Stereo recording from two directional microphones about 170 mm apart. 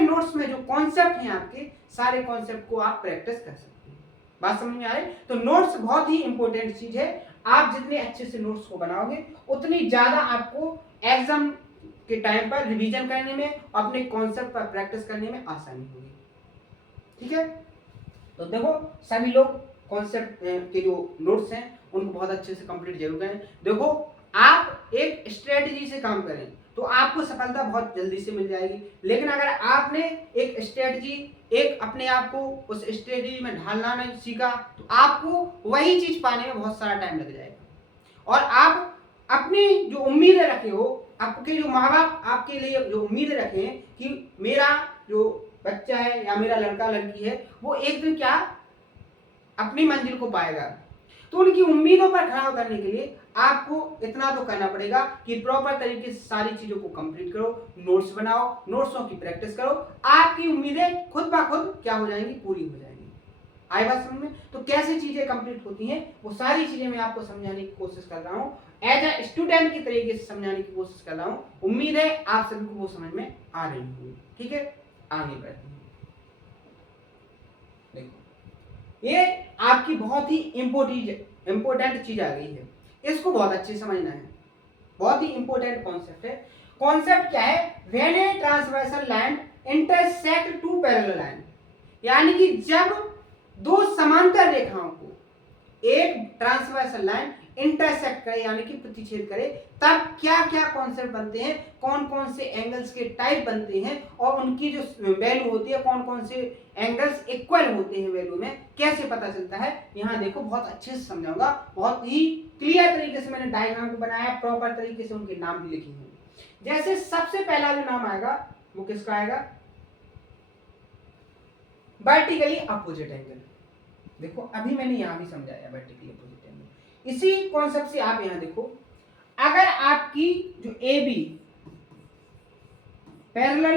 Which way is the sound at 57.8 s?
15° left (ahead or behind).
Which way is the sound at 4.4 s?
15° left (ahead or behind).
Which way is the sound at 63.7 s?
15° left (ahead or behind).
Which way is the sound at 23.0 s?
5° left (ahead or behind).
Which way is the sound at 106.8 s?
15° left (ahead or behind).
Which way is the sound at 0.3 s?
15° left (ahead or behind).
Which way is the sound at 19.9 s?
20° left (ahead or behind).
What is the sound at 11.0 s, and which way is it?
A woman's voice, 15° left (ahead or behind).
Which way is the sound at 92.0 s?
15° left (ahead or behind).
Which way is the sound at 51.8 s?
10° left (ahead or behind).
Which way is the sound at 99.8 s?
20° left (ahead or behind).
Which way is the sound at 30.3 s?
10° left (ahead or behind).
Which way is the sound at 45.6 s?
15° left (ahead or behind).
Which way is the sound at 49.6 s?
10° left (ahead or behind).